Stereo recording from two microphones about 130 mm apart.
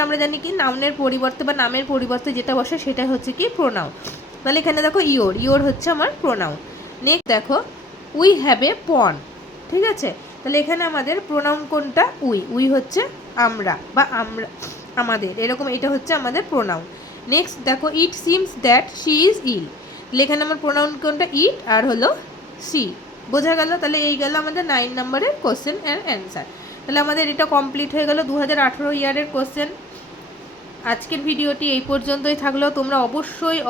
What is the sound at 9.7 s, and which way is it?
A woman's voice, 25° left (ahead or behind).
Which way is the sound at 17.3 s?
25° left (ahead or behind).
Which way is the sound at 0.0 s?
20° left (ahead or behind).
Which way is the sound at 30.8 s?
15° left (ahead or behind).